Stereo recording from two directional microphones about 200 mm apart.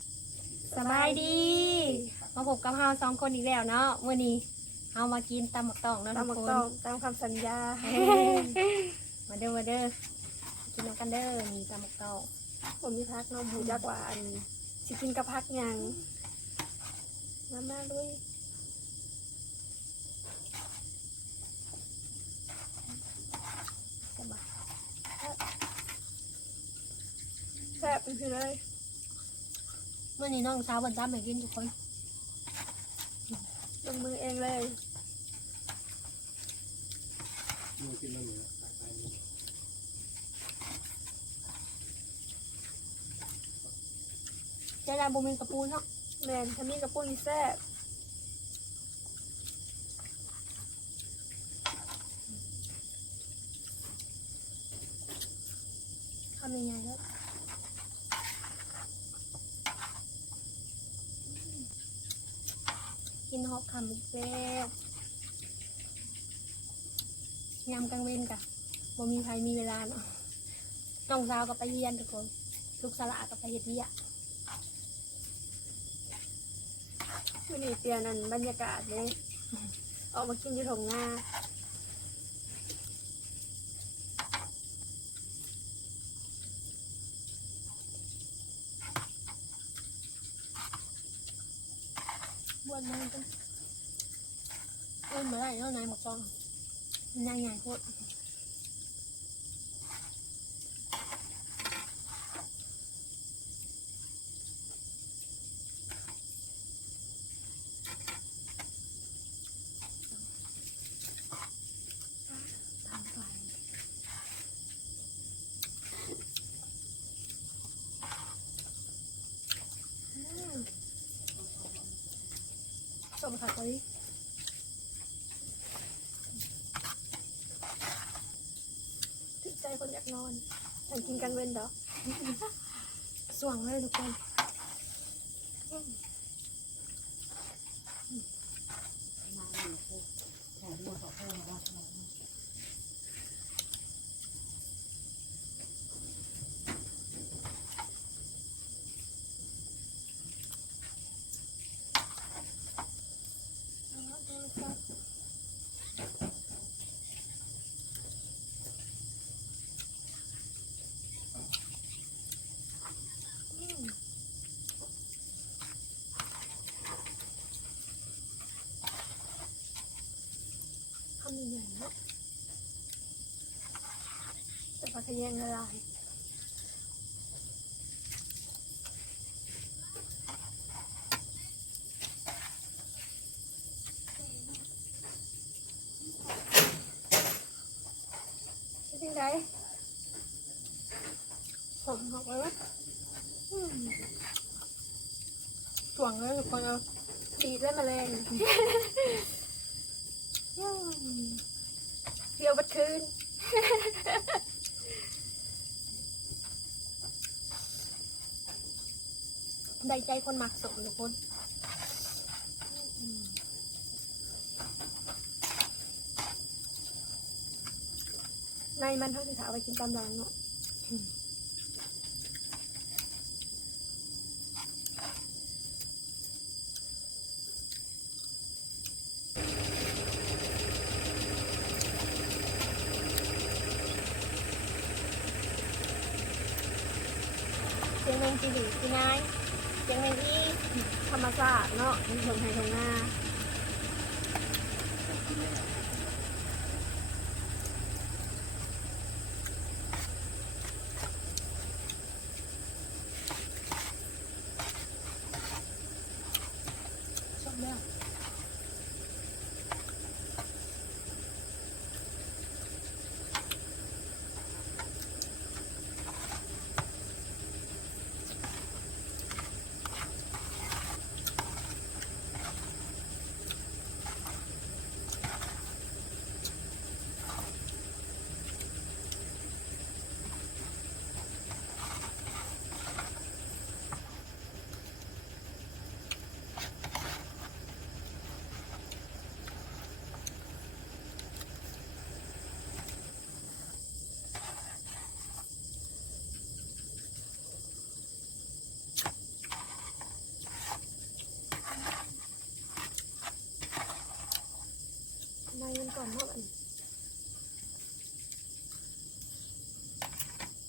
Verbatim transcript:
สบายดีมาพบกับเฮาสองคนอีกแล้วเนาะวันนี้เฮามากินตำหมักตองเนาะทุกคนตามคำสัญญามาเด้อมาเด้อกินน้ำกันเด้อนี่ตำหมักตองผมมีพักเนาะบูจักว่าอันสิกินกับพักยังมามาด้วยแซ่บเป็นเลยเมื่อนี้น้องสาวบนจ้าไม่กินทุกคนลงมือเองเลยมือกินมันเหมือนเจ้าดาบุมีกระปูนเนาะแมนถ้ามีกระปูนแซ่บทำยังไงแล้วกินหอบคำอีกแล้วยำกลางเว้นกะบ่มีใครมีเวลาเนาะน้องสาวก็ไปเรียนทุกคนลูกสาวก็ไปเฮ็ดเวียกวันนี้เปลี่ยนนั่นบรรยากาศเลยออกมากินอยู่ถงนาบวนมาจังเอ็นมาได้แล้วนายหมกจองมันยังไงโคตรส้มผัดกะหรี่ถึงใจคนอยากนอนอยากกินกันเว้นดอกสว่างเลยทุกคน ทำใหญ่ๆนะแต่ปลาขยงละลายเป็นไงผมบอกเลยว่าส่วงเลยทุกคนเอาดีดแล้วมาเลยเที่ยวบัดคืนได้ใจคนหมักสมทุกคนในมันทั้งที่ถาไปกินตามร้านเนาะเจียงแมงจีดีจีนายเจียงแมงที่ธรรมศาสตร์เนาะมีทงไทยทงหน้าก่อนเนาะอัน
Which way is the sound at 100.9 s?
Centre (ahead or behind).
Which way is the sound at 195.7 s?
15° left (ahead or behind).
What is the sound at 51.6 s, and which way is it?
Cricket, 5° right (ahead or behind).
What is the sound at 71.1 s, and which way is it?
Speech, 15° left (ahead or behind).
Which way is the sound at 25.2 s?
5° right (ahead or behind).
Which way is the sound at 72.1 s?
20° left (ahead or behind).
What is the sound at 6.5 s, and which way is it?
Insect, 5° right (ahead or behind).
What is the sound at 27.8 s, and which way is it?
Speech, centre (ahead or behind).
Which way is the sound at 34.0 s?
Centre (ahead or behind).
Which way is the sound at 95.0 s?
5° left (ahead or behind).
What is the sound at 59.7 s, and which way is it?
Cricket, centre (ahead or behind).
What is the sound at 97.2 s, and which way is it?
Speech, 15° left (ahead or behind).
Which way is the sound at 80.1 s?
10° right (ahead or behind).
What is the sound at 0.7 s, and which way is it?
Speech, 15° left (ahead or behind).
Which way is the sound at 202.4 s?
10° right (ahead or behind).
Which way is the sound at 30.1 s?
15° left (ahead or behind).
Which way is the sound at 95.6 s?
15° left (ahead or behind).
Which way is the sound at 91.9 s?
Centre (ahead or behind).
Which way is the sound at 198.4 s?
10° right (ahead or behind).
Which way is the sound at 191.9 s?
20° left (ahead or behind).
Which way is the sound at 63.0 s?
15° left (ahead or behind).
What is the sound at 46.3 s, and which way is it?
Speech, centre (ahead or behind).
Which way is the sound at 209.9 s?
15° left (ahead or behind).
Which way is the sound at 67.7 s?
15° left (ahead or behind).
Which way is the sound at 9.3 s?
15° left (ahead or behind).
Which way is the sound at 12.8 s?
5° right (ahead or behind).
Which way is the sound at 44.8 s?
15° left (ahead or behind).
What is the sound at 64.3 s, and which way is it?
Speech, 15° left (ahead or behind).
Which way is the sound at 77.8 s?
5° right (ahead or behind).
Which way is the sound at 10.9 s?
10° left (ahead or behind).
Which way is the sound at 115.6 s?
15° left (ahead or behind).